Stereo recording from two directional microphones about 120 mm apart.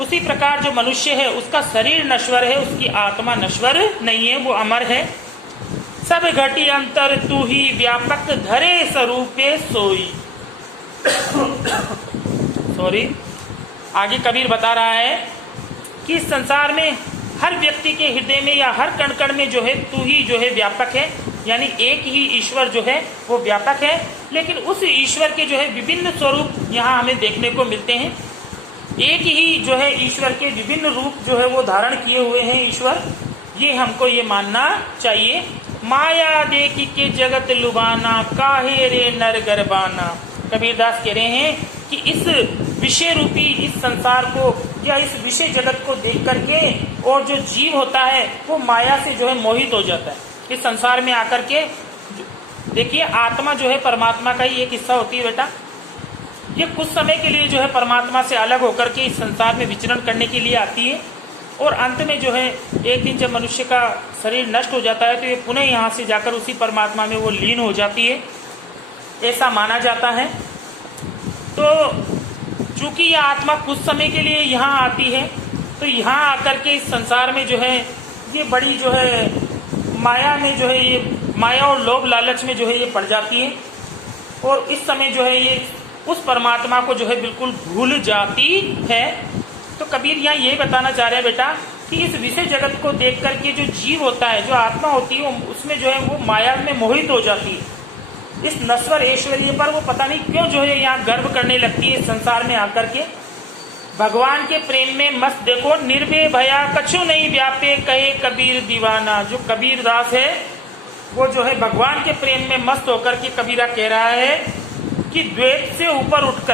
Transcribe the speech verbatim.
उसी प्रकार जो मनुष्य है उसका शरीर नश्वर है, उसकी आत्मा नश्वर नहीं है, वो अमर है। सब घटी अंतर तू ही व्यापक धरे स्वरूपे सोई। सॉरी, आगे कबीर बता रहा है कि इस संसार में हर व्यक्ति के हृदय में या हर कण कण में जो है तू ही जो है व्यापक है, यानी एक ही ईश्वर जो है वो व्यापक है। लेकिन उस ईश्वर के जो है विभिन्न स्वरूप यहाँ हमें देखने को मिलते हैं। एक ही जो है ईश्वर के विभिन्न रूप जो है वो धारण किए हुए हैं ईश्वर, ये हमको ये मानना चाहिए। माया देखी के जगत लुभाना काहे रे नर गरबाना। कबीरदास कह रहे हैं कि इस विषय रूपी इस संसार को या इस विषय जगत को देख करके और जो जीव होता है वो माया से जो है मोहित हो जाता है। इस संसार में आकर के देखिए, आत्मा जो है परमात्मा का ही एक हिस्सा होती है बेटा। ये कुछ समय के लिए जो है परमात्मा से अलग होकर के इस संसार में विचरण करने के लिए आती है और अंत में जो है एक दिन जब मनुष्य का शरीर नष्ट हो जाता है तो ये पुनः यहाँ से जाकर उसी परमात्मा में वो लीन हो जाती है, ऐसा माना जाता है। तो चूंकि यह आत्मा कुछ समय के लिए यहाँ आती है तो यहाँ आकर के इस संसार में जो है ये बड़ी जो है माया में जो है ये माया और लोभ लालच में जो है ये पड़ जाती है और इस समय जो है ये उस परमात्मा को जो है बिल्कुल भूल जाती है। तो कबीर यहाँ ये बताना चाह रहे हैं बेटा कि इस विषय जगत को देख करके जो जीव होता है, जो आत्मा होती है, उसमें जो है वो माया में मोहित हो जाती है। इस नश्वर ऐश्वर्य पर वो पता नहीं क्यों जो है यहाँ गर्व करने लगती है संसार में आकर के। भगवान के प्रेम में मस्त देखो निर्भय भया कछु नहीं व्यापे कहे कबीर दीवाना। जो कबीर दास है वो जो है भगवान के प्रेम में मस्त होकर के कबीरा कह रहा है कि द्वैत से ऊपर उठकर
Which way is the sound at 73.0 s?
Centre (ahead or behind).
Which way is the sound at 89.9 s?
5° right (ahead or behind).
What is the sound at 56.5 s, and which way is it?
A man's voice, 15° right (ahead or behind).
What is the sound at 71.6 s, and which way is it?
Speech, 10° right (ahead or behind).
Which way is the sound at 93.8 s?
10° right (ahead or behind).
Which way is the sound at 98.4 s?
20° right (ahead or behind).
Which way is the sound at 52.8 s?
10° left (ahead or behind).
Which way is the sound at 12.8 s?
Centre (ahead or behind).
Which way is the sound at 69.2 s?
15° right (ahead or behind).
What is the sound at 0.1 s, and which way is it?
A woman's voice, 5° left (ahead or behind).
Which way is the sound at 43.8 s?
20° right (ahead or behind).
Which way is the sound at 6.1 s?
5° right (ahead or behind).